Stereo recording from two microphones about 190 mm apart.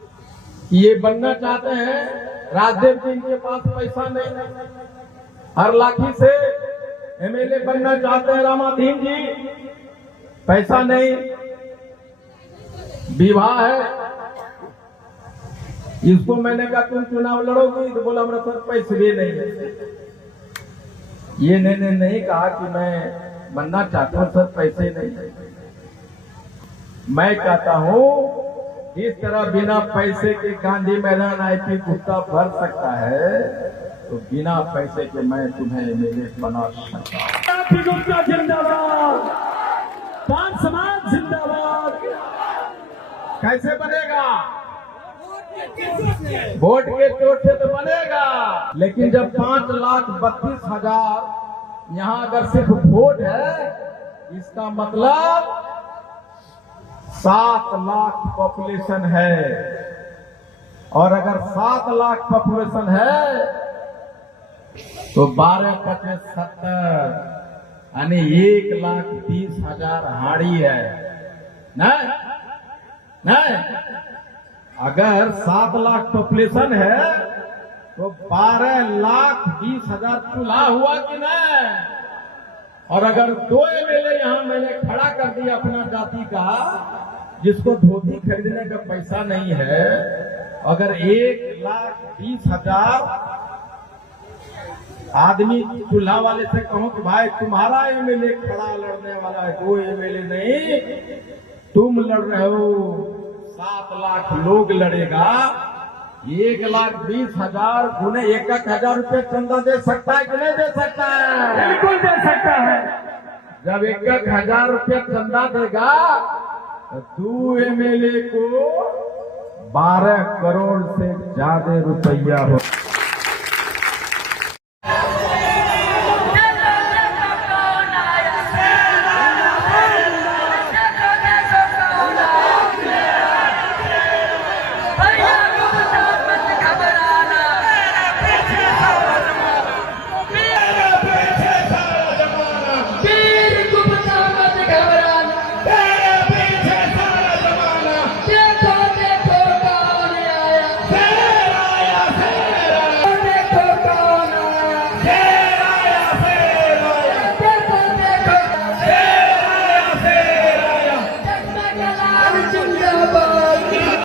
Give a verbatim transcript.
ये बनना चाहते हैं, राजदेव जी के पास पैसा नहीं, हर लाठी से एमएलए बनना चाहते हैं रामाधीन जी, पैसा नहीं, विवाह है। इसको मैंने कहा तुम चुनाव लड़ोगी, तो बोला मेरे पास पैसे भी नहीं है। ये मैंने नहीं कहा कि मैं बनना चाहता हूं, सर पैसे नहीं। मैं कहता हूं इस तरह बिना पैसे के गांधी मैदान आईपी गुप्ता भर सकता है, तो बिना पैसे के मैं तुम्हें एमएलए बना सकता हूं। गुप्ता जिंदाबाद, पान समाज जिंदाबाद। कैसे बनेगा? वोट के चोट से तो बनेगा, लेकिन जब पांच लाख बत्तीस हजार यहाँ अगर सिर्फ वोट है, इसका मतलब सात लाख पॉपुलेशन है। और अगर सात लाख पॉपुलेशन है तो बारह पचास सत्तर यानी एक लाख बीस हजार हाड़ी है। नहीं नहीं, अगर सात लाख पॉपुलेशन है तो बारह लाख बीस हजार चूल्हा हुआ कि नहीं? और अगर दो एमएलए यहाँ मैंने खड़ा कर दिया अपना जाति का, जिसको धोती खरीदने का पैसा नहीं है, अगर एक लाख बीस हजार आदमी चूल्हा वाले से कहो कि भाई तुम्हारा एमएलए खड़ा लड़ने वाला है, दो एमएलए नहीं, तुम लड़ रहे हो, सात लाख लोग लड़ेगा, एक लाख बीस हजार गुने एक एक हजार रुपये चंदा दे सकता है कि नहीं दे सकता है? बिल्कुल दे सकता है। जब एक एक हजार रुपये चंदा देगा तो दो एमएलए को बारह करोड़ से ज्यादा रुपया हो।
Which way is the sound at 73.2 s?
40° right (ahead or behind).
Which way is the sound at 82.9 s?
40° right (ahead or behind).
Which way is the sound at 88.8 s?
45° right (ahead or behind).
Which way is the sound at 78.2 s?
40° right (ahead or behind).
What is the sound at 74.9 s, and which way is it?
A man's voice, 40° right (ahead or behind).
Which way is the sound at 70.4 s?
40° right (ahead or behind).